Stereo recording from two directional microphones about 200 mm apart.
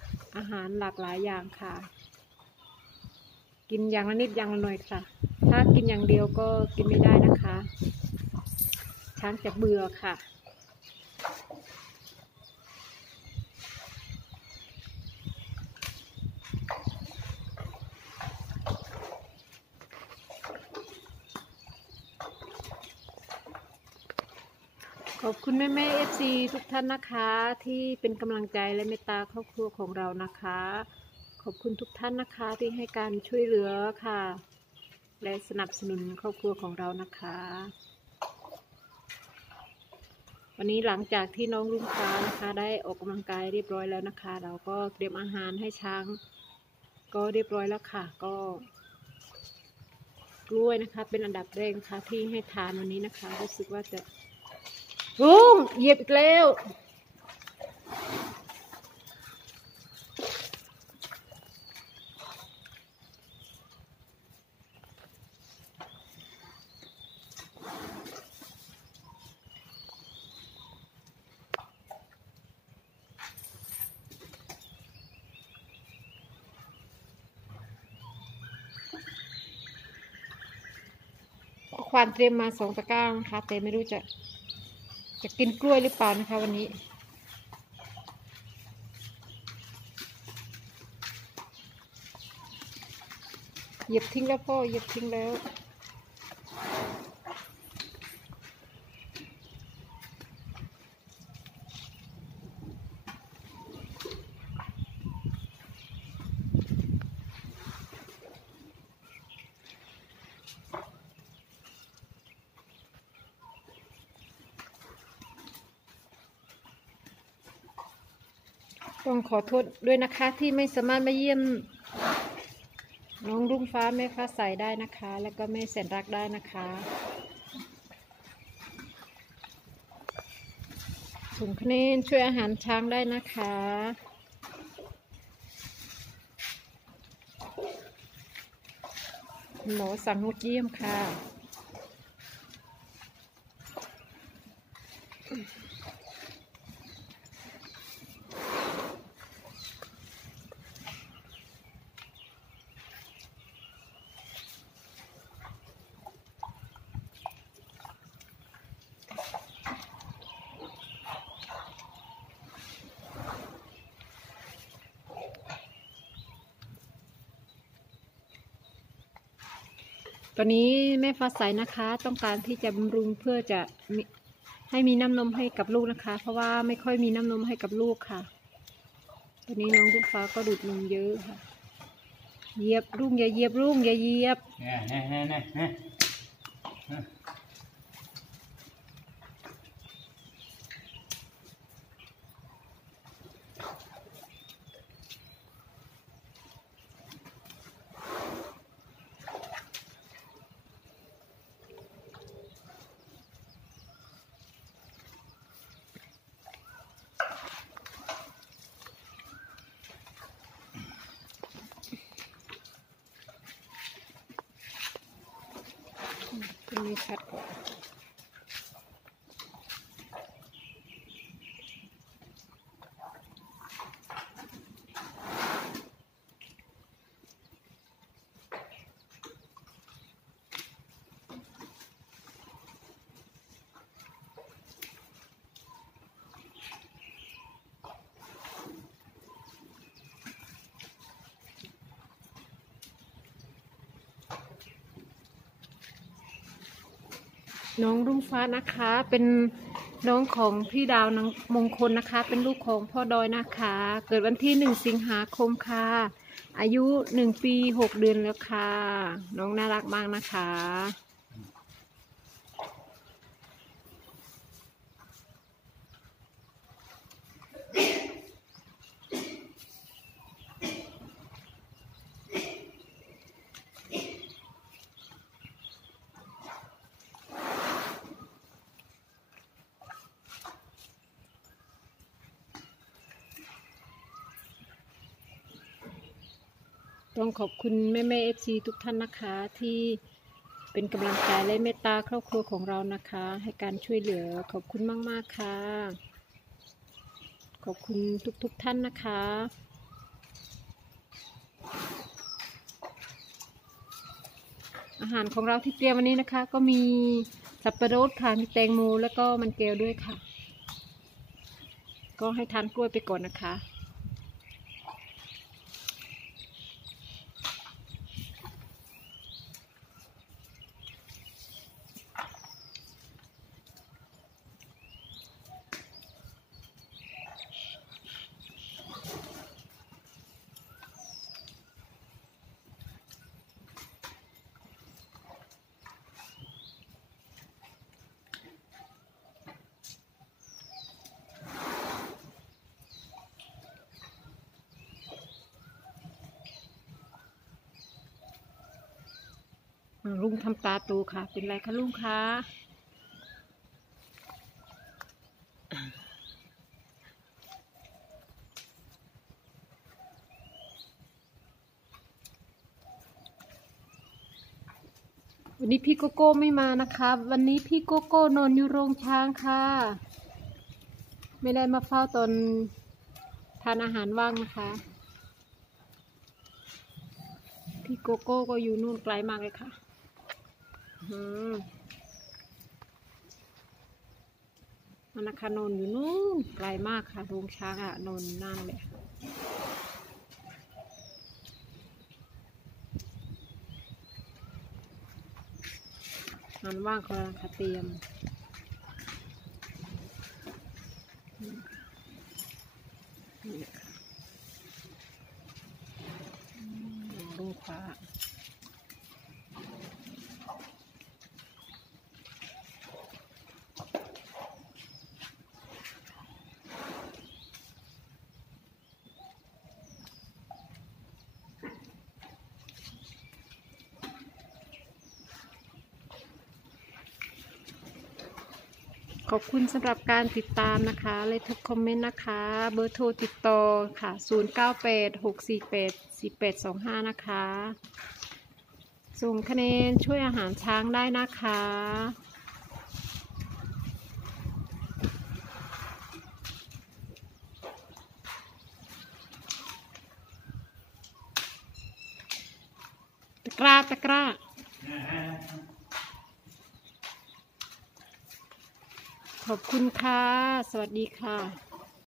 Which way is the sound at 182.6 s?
10° right (ahead or behind).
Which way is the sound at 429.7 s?
10° right (ahead or behind).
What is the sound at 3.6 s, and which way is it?
Speech, 10° right (ahead or behind).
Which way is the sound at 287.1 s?
5° right (ahead or behind).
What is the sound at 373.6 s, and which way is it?
Speech, 5° right (ahead or behind).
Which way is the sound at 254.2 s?
5° right (ahead or behind).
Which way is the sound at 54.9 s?
5° right (ahead or behind).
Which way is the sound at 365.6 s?
10° right (ahead or behind).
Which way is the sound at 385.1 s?
5° right (ahead or behind).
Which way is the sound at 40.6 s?
10° right (ahead or behind).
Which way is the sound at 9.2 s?
10° right (ahead or behind).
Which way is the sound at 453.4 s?
5° right (ahead or behind).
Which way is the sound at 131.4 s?
10° right (ahead or behind).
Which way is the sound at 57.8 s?
25° right (ahead or behind).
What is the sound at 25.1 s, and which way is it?
Speech, 5° right (ahead or behind).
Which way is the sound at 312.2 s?
10° right (ahead or behind).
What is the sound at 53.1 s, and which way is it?
Speech, 5° left (ahead or behind).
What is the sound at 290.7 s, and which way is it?
Speech, 5° right (ahead or behind).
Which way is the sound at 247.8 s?
10° right (ahead or behind).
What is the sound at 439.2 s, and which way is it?
Speech, 10° right (ahead or behind).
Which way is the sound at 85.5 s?
10° right (ahead or behind).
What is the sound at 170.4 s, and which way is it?
Speech, 10° right (ahead or behind).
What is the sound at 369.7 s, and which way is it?
Bird, 15° right (ahead or behind).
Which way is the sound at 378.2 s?
10° right (ahead or behind).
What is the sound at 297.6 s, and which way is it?
Speech, 5° right (ahead or behind).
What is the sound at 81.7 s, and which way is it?
A woman's voice, 10° right (ahead or behind).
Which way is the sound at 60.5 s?
5° left (ahead or behind).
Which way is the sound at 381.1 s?
Centre (ahead or behind).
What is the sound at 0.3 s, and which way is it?
Speech, 10° right (ahead or behind).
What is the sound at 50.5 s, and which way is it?
Speech, 5° right (ahead or behind).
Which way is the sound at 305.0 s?
10° right (ahead or behind).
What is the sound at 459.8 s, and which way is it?
Speech, 5° right (ahead or behind).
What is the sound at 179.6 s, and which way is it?
Speech, 10° right (ahead or behind).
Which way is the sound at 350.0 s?
Centre (ahead or behind).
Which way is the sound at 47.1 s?
10° right (ahead or behind).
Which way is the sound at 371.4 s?
15° right (ahead or behind).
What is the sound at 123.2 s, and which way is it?
A woman's voice, 10° right (ahead or behind).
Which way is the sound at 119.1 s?
5° right (ahead or behind).